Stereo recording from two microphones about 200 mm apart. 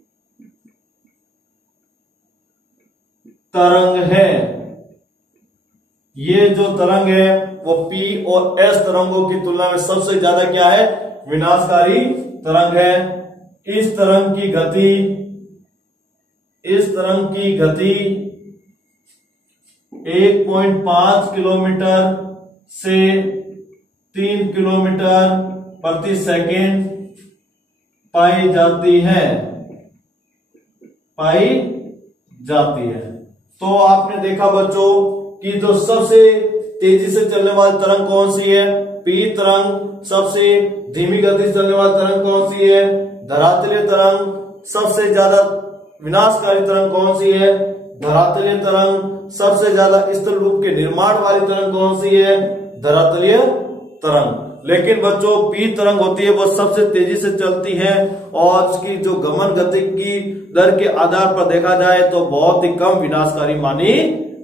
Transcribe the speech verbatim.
तरंग है। ये जो तरंग है वो P और S तरंगों की तुलना में सबसे ज्यादा क्या है, विनाशकारी तरंग है। इस तरंग की गति इस तरंग की गति एक पॉइंट पांच किलोमीटर से तीन किलोमीटर प्रति सेकेंड पाई जाती है पाई जाती है। तो आपने देखा बच्चों कि जो सबसे तेजी से चलने वाली तरंग कौन सी है, पी तरंग। सबसे धीमी गति से चलने वाली तरंग कौन सी है, धरातलीय तरंग। सबसे ज्यादा विनाशकारी तरंग कौन सी है, धरातलीय तरंग। सबसे ज्यादा स्थल रूप के निर्माण वाली तरंग कौन सी है, धरातलीय तरंग। लेकिन बच्चों पी तरंग होती है वो सबसे तेजी से चलती है और उसकी जो गमन गति की दर के आधार पर देखा जाए तो बहुत ही कम विनाशकारी मानी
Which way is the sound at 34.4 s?
15° right (ahead or behind).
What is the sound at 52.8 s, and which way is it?
Music, 20° right (ahead or behind).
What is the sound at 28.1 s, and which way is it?
Speech, centre (ahead or behind).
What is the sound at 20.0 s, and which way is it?
Mantra, 5° right (ahead or behind).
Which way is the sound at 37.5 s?
25° right (ahead or behind).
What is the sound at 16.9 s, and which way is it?
Mantra, 10° right (ahead or behind).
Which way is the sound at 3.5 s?
5° left (ahead or behind).